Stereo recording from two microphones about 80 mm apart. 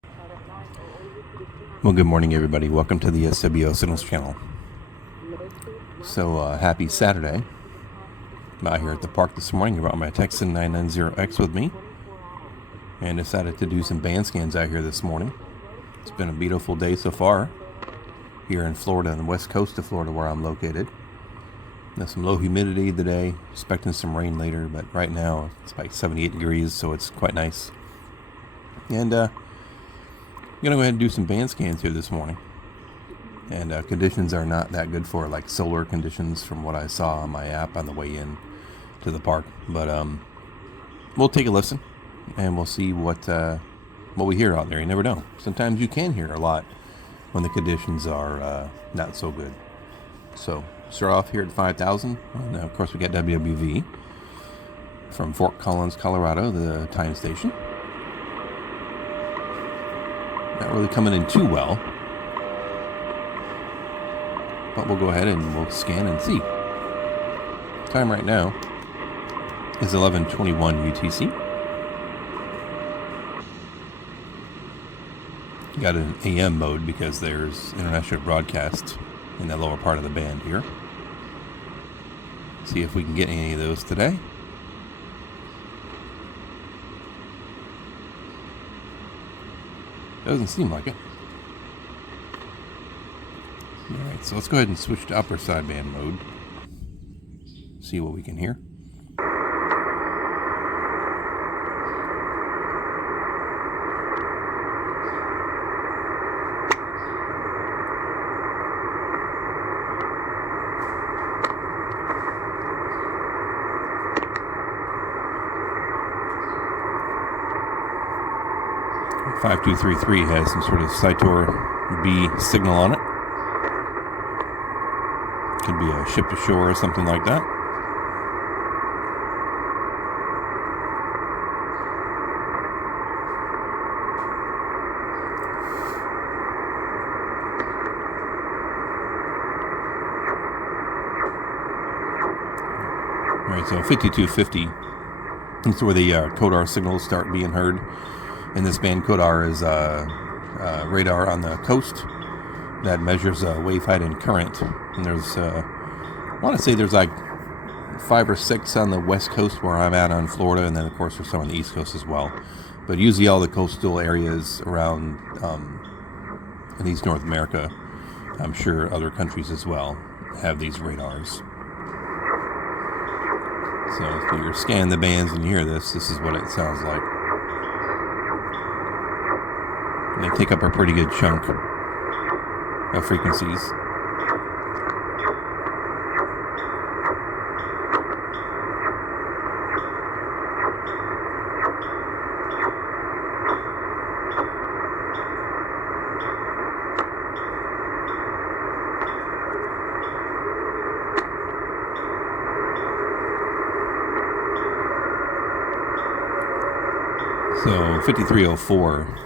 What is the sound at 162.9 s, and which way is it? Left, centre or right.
Speech, left.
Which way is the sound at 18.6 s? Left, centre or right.
Left.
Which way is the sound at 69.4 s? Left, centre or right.
Right.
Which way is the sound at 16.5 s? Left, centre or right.
Left.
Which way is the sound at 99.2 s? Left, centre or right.
Right.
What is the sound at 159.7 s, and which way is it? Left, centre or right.
Speech, left.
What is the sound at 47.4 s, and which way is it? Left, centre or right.
Speech, left.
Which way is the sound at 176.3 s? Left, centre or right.
Left.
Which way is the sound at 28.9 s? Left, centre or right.
Left.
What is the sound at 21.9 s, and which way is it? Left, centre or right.
Speech, left.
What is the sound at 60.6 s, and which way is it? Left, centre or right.
Speech, left.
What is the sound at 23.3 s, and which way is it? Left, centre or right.
Speech, left.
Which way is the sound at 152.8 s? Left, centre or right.
Left.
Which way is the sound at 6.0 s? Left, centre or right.
Left.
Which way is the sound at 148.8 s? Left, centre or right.
Left.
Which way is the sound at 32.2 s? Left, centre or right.
Left.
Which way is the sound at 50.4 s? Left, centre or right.
Left.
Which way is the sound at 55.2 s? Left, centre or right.
Left.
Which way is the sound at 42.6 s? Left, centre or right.
Left.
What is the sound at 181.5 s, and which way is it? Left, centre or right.
Radio, right.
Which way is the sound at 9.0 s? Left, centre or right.
Left.